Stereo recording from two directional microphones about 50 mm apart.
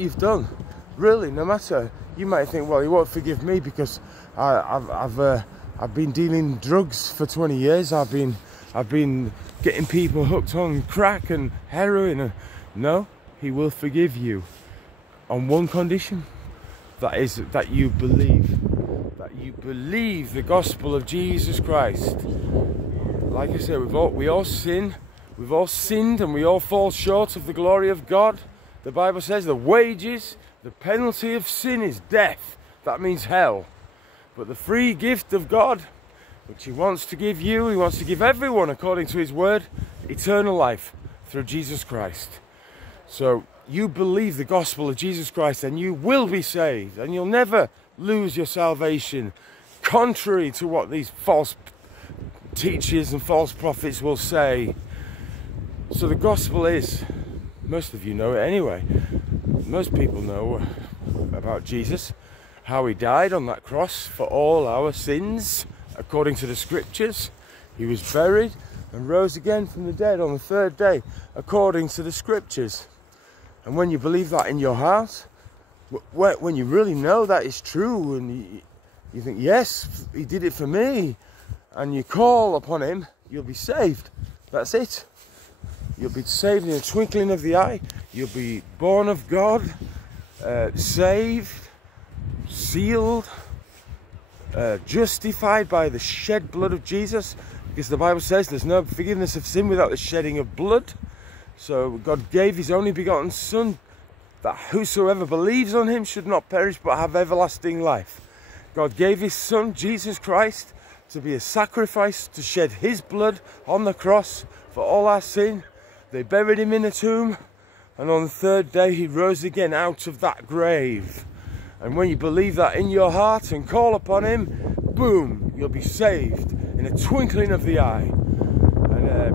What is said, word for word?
you've done. Really, no matter, you might think, well, he won't forgive me because I, I've I've uh, I've been dealing drugs for twenty years. I've been I've been getting people hooked on crack and heroin. And no, he will forgive you on one condition. That is that you believe, that you believe the gospel of Jesus Christ. Like I said, we've all, we all sin, we've all sinned, and we all fall short of the glory of God. The Bible says the wages, the penalty of sin is death. That means hell. But the free gift of God, which he wants to give you, he wants to give everyone according to his word, eternal life through Jesus Christ. So you believe the gospel of Jesus Christ and you will be saved, and you'll never lose your salvation, contrary to what these false teachers and false prophets will say. So the gospel is, most of you know it anyway, most people know about Jesus, how he died on that cross for all our sins according to the scriptures. He was buried and rose again from the dead on the third day according to the scriptures. And when you believe that in your heart, when you really know that is true, and you think, yes, he did it for me, and you call upon him, you'll be saved. That's it. You'll be saved in a twinkling of the eye. You'll be born of God, uh, saved, sealed, uh, justified by the shed blood of Jesus, because the Bible says there's no forgiveness of sin without the shedding of blood. So God gave his only begotten Son, that whosoever believes on him should not perish but have everlasting life. God gave his Son, Jesus Christ, to be a sacrifice, to shed his blood on the cross for all our sin. They buried him in a tomb, and on the third day he rose again out of that grave. And when you believe that in your heart and call upon him, boom, you'll be saved in a twinkling of the eye. And uh,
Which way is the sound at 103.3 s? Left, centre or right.
Right.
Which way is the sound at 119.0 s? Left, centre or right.
Right.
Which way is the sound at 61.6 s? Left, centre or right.
Right.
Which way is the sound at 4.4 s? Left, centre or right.
Right.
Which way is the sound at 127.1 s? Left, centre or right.
Right.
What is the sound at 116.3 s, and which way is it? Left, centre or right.
Speech, right.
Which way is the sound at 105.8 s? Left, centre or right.
Right.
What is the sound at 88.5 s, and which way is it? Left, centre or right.
Speech, right.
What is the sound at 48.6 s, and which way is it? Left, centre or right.
Speech, centre.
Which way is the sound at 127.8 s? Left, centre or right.
Right.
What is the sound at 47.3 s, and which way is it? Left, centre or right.
Speech, right.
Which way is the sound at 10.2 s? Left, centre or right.
Right.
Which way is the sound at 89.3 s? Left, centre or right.
Right.